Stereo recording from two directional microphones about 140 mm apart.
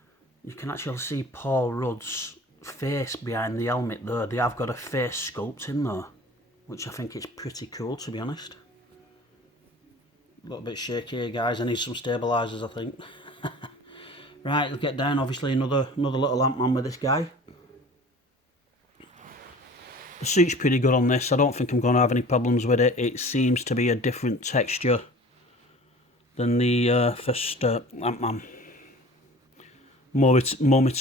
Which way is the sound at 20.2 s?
55° left (ahead or behind).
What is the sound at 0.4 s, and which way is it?
Speech, 15° left (ahead or behind).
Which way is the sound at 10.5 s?
30° left (ahead or behind).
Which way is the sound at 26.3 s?
50° left (ahead or behind).